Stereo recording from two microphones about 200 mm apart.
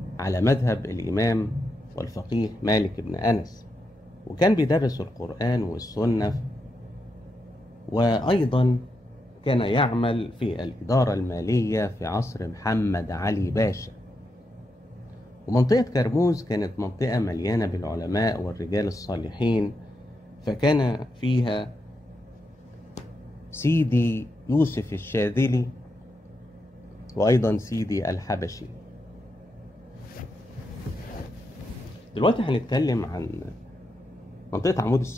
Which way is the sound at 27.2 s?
15° left (ahead or behind).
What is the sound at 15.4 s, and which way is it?
Speech, 15° left (ahead or behind).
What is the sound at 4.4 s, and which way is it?
Speech, 20° left (ahead or behind).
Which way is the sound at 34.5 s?
15° left (ahead or behind).